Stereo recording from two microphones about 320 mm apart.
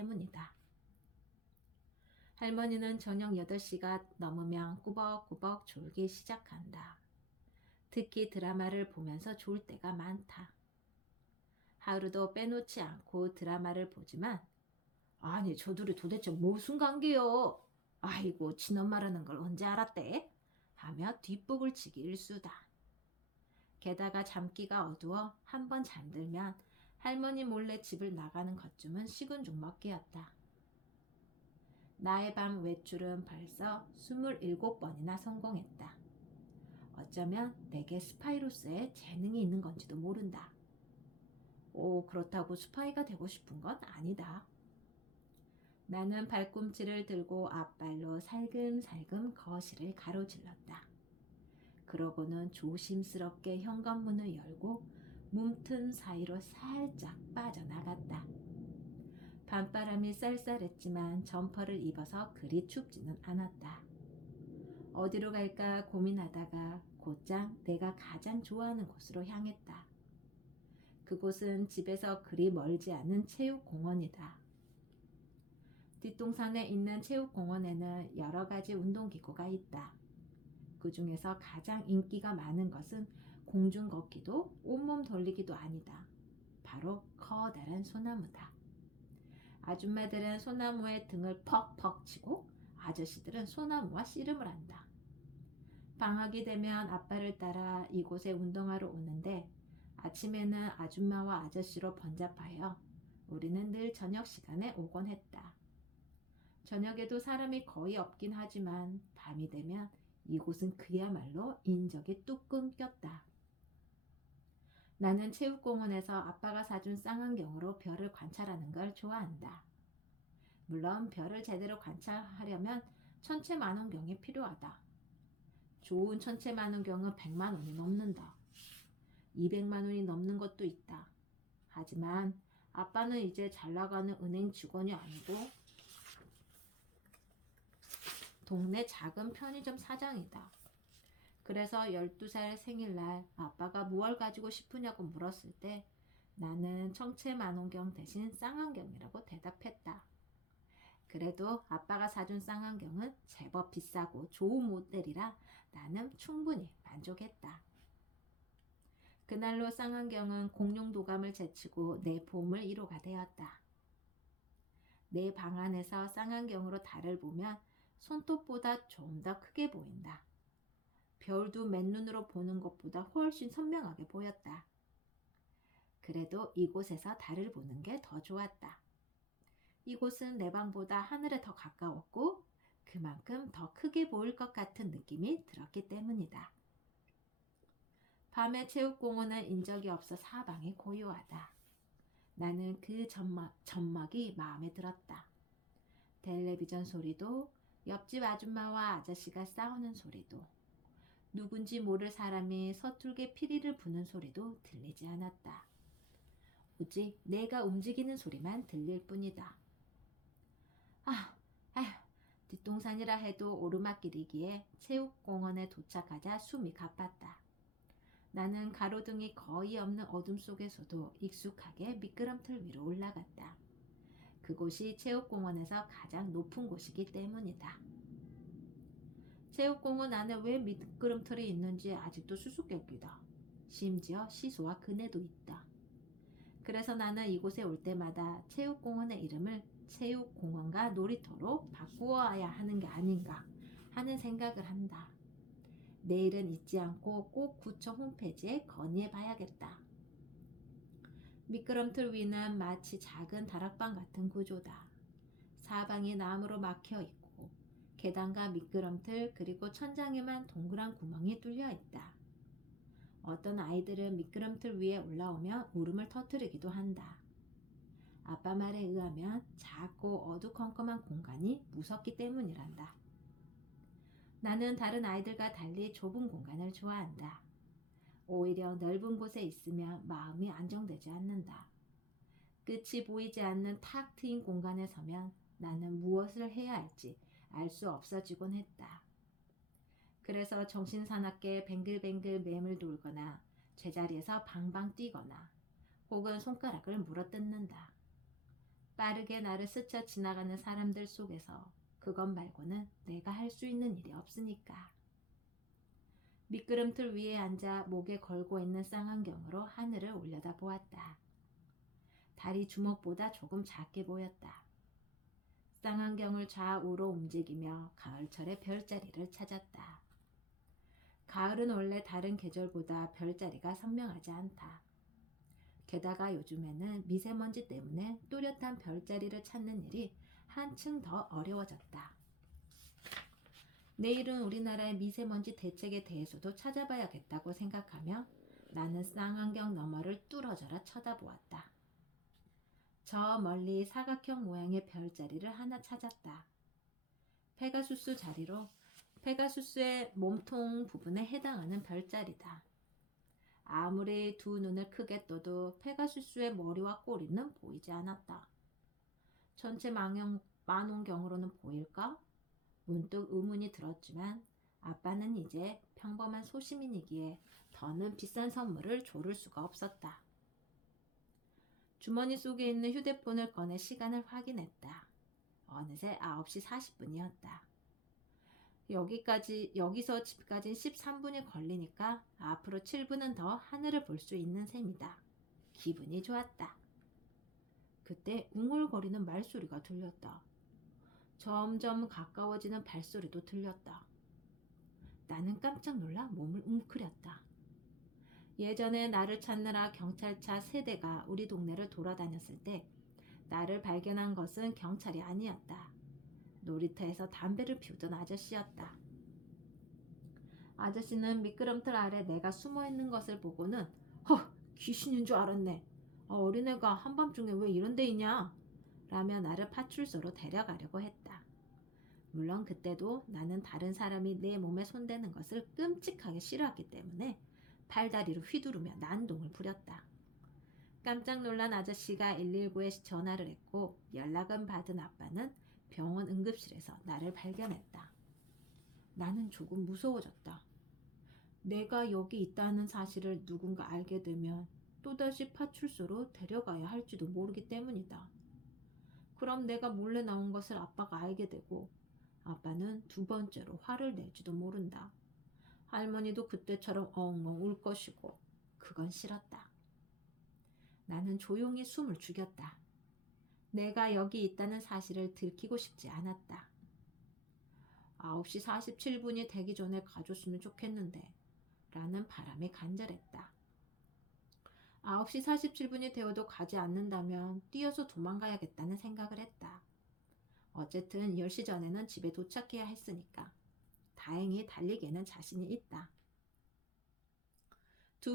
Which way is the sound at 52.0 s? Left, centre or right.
Right.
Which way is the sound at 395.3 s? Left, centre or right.
Right.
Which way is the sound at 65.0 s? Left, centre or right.
Right.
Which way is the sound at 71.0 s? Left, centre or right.
Right.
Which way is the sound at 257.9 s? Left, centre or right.
Right.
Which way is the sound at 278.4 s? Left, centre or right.
Right.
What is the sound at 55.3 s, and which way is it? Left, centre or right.
Speech, right.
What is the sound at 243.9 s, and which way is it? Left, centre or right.
A woman's voice, right.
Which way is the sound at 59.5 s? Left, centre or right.
Right.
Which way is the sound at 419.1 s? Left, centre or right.
Right.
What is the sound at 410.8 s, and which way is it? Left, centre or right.
A woman's voice, right.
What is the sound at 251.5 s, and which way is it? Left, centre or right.
A woman's voice, right.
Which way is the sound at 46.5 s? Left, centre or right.
Right.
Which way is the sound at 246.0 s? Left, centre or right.
Right.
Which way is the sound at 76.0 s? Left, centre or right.
Right.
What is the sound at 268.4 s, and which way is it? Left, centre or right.
Speech, right.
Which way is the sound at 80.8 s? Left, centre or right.
Right.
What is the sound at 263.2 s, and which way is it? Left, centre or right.
Speech, right.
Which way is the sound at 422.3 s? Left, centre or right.
Right.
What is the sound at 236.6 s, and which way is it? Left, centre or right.
A woman's voice, right.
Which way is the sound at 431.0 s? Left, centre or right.
Right.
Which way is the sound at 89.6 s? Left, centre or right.
Right.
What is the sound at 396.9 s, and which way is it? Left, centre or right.
Whispering, right.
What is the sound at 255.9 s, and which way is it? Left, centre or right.
Speech, right.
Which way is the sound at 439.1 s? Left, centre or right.
Right.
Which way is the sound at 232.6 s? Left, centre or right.
Right.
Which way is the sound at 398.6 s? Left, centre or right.
Right.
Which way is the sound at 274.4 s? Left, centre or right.
Right.